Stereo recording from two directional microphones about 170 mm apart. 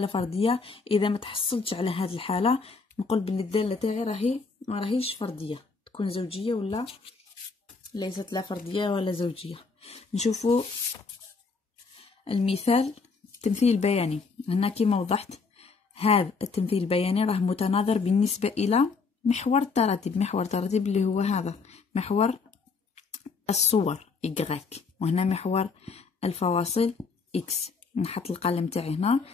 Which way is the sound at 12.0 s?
35° left (ahead or behind).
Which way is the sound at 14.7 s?
40° left (ahead or behind).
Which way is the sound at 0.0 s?
35° left (ahead or behind).